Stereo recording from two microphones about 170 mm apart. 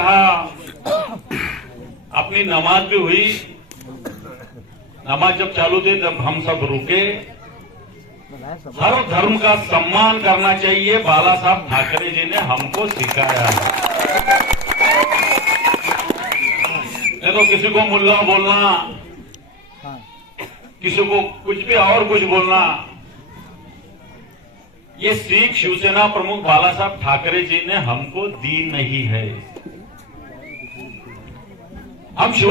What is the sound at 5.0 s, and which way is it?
A man's voice, 25° right (ahead or behind).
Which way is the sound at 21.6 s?
25° right (ahead or behind).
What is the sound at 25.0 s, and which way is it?
Speech, 25° right (ahead or behind).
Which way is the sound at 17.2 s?
25° right (ahead or behind).